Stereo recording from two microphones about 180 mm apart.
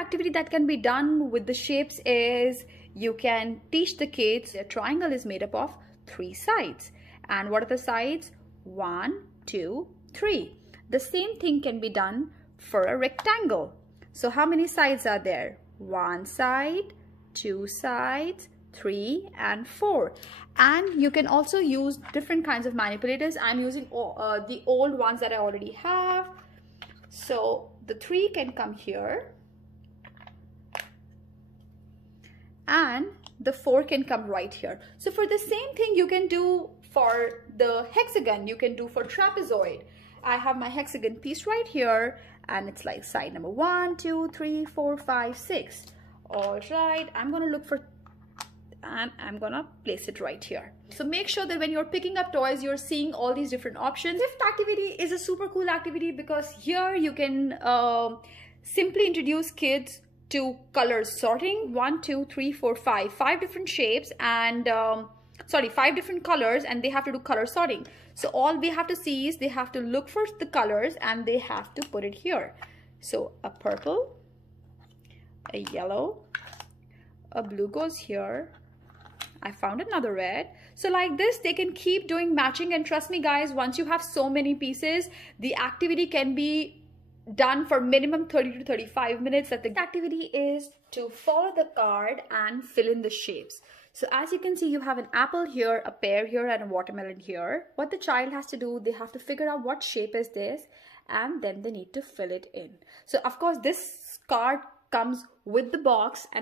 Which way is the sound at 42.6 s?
15° right (ahead or behind).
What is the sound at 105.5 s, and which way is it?
Speech, 40° right (ahead or behind).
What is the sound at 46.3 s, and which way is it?
A woman's voice, 45° right (ahead or behind).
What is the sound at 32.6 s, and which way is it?
A woman's voice, 10° right (ahead or behind).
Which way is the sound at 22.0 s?
10° left (ahead or behind).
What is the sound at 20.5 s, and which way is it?
A woman's voice, 55° left (ahead or behind).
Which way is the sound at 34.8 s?
30° right (ahead or behind).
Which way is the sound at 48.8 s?
10° right (ahead or behind).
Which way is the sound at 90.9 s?
55° right (ahead or behind).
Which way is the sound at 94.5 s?
20° right (ahead or behind).